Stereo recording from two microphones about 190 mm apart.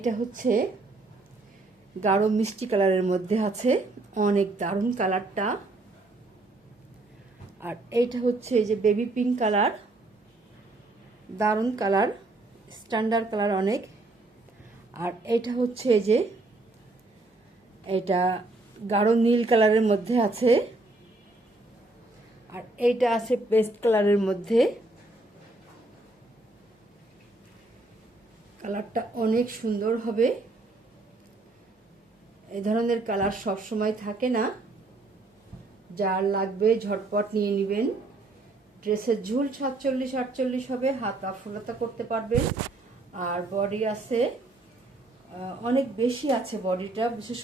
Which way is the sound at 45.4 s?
30° right (ahead or behind).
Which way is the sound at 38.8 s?
50° right (ahead or behind).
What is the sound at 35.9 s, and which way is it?
Speech, 50° right (ahead or behind).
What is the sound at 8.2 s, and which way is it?
Speech, 35° right (ahead or behind).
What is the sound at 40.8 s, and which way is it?
A woman's voice, 35° right (ahead or behind).